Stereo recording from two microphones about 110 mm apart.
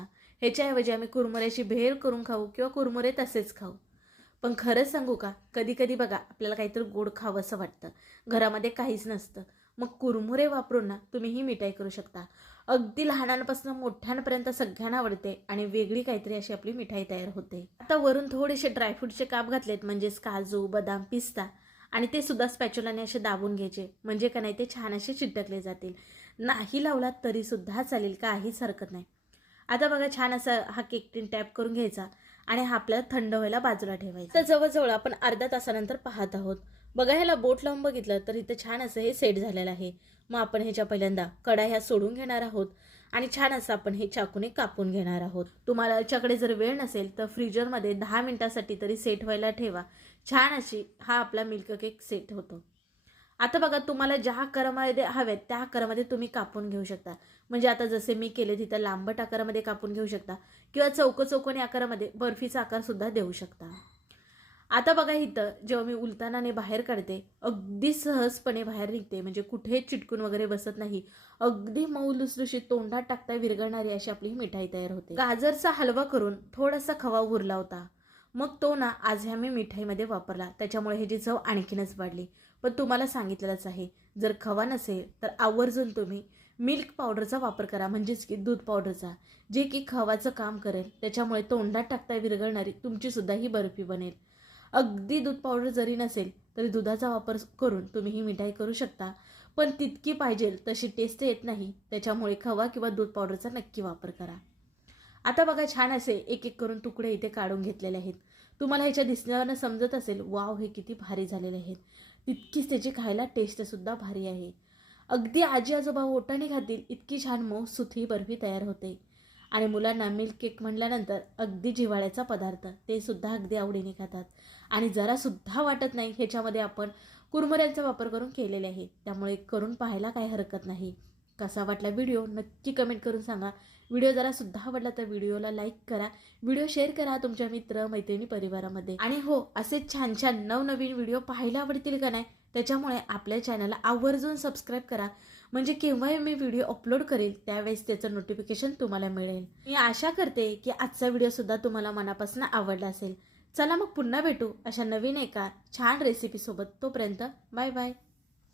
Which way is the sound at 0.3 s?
25° right (ahead or behind).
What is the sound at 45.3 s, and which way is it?
A woman's voice, 25° right (ahead or behind).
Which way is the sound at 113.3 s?
40° right (ahead or behind).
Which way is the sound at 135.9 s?
40° right (ahead or behind).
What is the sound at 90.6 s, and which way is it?
A woman's voice, 35° right (ahead or behind).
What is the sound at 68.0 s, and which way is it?
A woman's voice, 25° right (ahead or behind).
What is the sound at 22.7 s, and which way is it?
A woman's voice, 20° right (ahead or behind).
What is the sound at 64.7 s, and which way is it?
A woman's voice, 25° right (ahead or behind).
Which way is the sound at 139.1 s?
30° right (ahead or behind).